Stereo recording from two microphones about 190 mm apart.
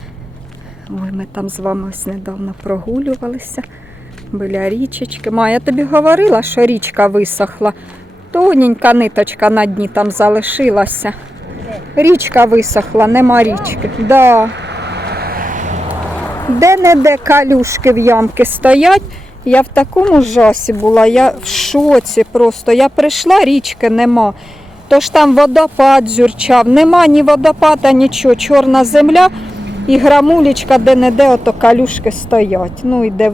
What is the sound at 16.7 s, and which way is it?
Speech, 15° right (ahead or behind).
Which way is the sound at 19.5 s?
5° left (ahead or behind).